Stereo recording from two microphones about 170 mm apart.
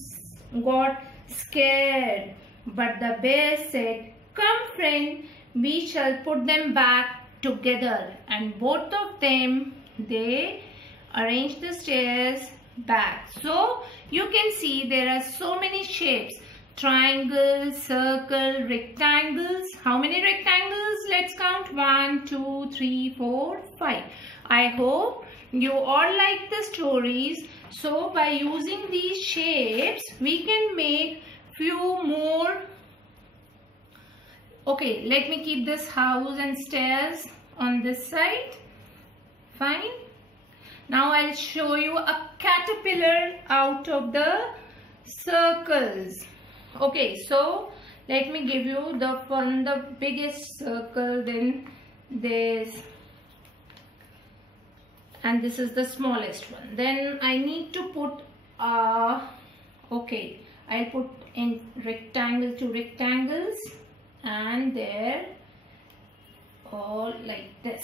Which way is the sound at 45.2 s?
5° right (ahead or behind).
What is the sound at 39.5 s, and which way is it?
A woman's voice, 20° right (ahead or behind).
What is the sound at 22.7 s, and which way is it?
A woman's voice, 20° right (ahead or behind).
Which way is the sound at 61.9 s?
30° right (ahead or behind).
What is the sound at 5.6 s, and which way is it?
A woman's voice, 25° right (ahead or behind).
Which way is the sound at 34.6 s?
25° right (ahead or behind).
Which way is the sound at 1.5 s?
15° right (ahead or behind).